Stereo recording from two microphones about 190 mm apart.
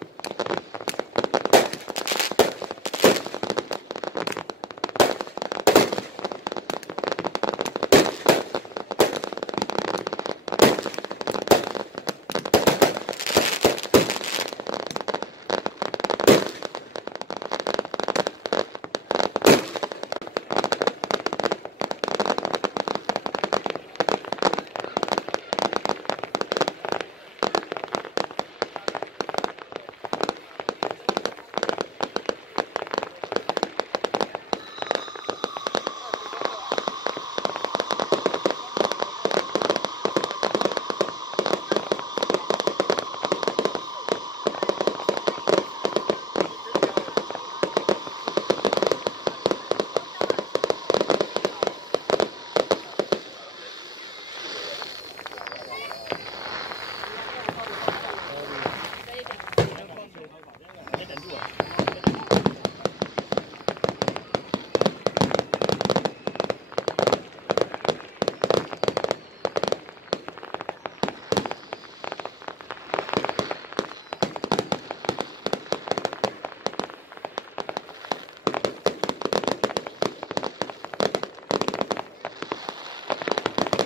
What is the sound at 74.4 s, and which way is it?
Fireworks, 20° right (ahead or behind).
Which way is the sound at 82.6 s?
20° right (ahead or behind).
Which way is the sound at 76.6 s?
20° right (ahead or behind).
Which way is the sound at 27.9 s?
20° right (ahead or behind).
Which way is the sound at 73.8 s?
20° right (ahead or behind).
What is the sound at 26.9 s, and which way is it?
Fireworks, 20° right (ahead or behind).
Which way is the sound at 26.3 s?
20° right (ahead or behind).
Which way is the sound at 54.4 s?
20° right (ahead or behind).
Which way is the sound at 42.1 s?
20° right (ahead or behind).